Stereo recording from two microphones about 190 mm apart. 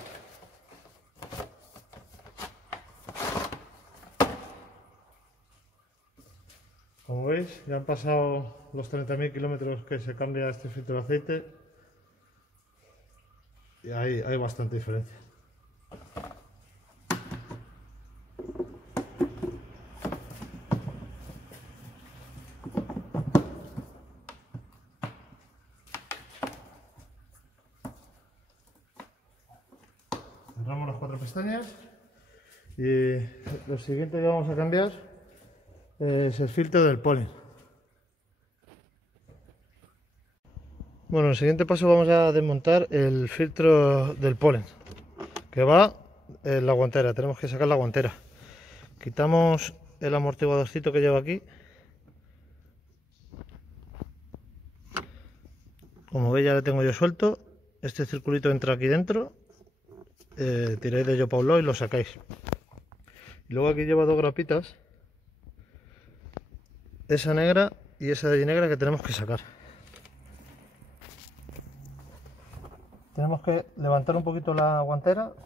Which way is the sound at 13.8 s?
45° left (ahead or behind).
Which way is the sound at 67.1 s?
5° left (ahead or behind).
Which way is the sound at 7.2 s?
50° left (ahead or behind).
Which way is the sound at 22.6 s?
15° left (ahead or behind).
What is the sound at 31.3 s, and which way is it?
Speech, 50° left (ahead or behind).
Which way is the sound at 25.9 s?
15° left (ahead or behind).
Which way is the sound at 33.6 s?
25° left (ahead or behind).